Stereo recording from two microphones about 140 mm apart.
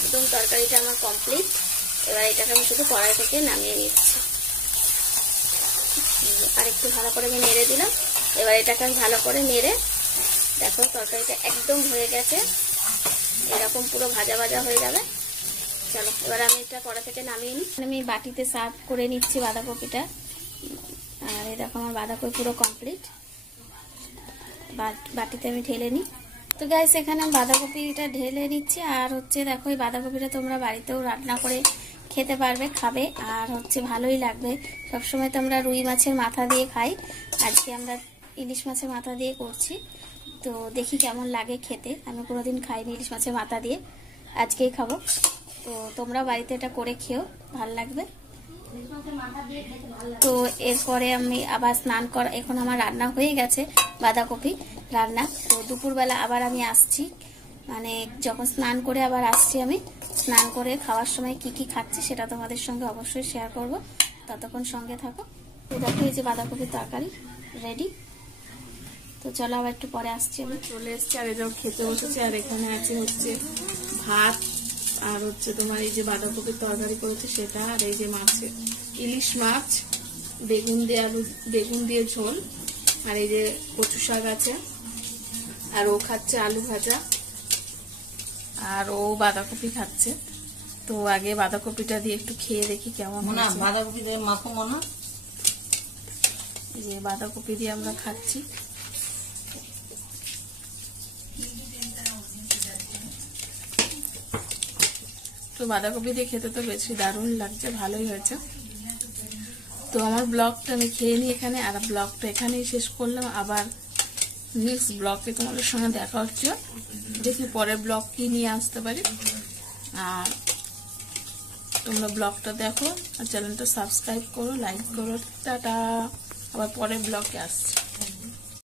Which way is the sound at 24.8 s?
Centre (ahead or behind).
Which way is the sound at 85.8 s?
70° right (ahead or behind).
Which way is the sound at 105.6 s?
Centre (ahead or behind).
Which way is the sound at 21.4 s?
Centre (ahead or behind).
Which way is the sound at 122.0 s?
Centre (ahead or behind).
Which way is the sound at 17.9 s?
Centre (ahead or behind).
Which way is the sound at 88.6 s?
Centre (ahead or behind).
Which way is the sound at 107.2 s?
Centre (ahead or behind).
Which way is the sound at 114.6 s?
Centre (ahead or behind).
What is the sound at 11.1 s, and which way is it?
Stir, centre (ahead or behind).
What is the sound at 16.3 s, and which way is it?
Stir, centre (ahead or behind).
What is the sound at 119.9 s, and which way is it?
Speech, centre (ahead or behind).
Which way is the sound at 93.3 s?
60° left (ahead or behind).